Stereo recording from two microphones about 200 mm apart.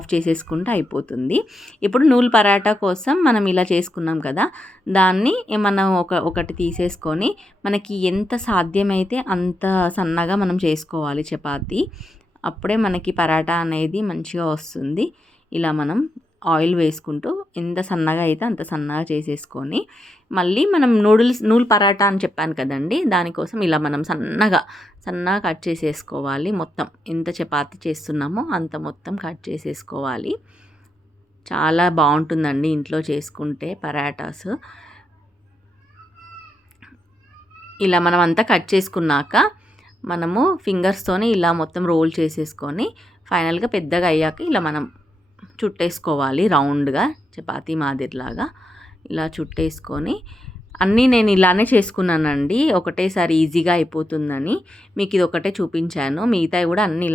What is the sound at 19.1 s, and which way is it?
A woman's voice, 5° left (ahead or behind).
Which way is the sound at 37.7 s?
5° left (ahead or behind).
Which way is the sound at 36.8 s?
5° right (ahead or behind).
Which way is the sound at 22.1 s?
5° left (ahead or behind).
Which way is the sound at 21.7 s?
20° left (ahead or behind).